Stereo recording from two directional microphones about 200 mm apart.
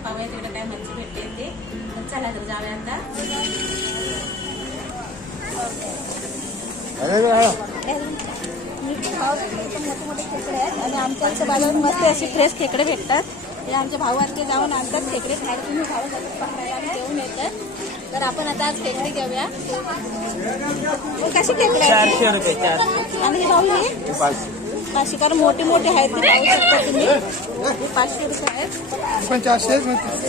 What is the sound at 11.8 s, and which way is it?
Speech, 30° left (ahead or behind).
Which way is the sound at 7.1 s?
15° right (ahead or behind).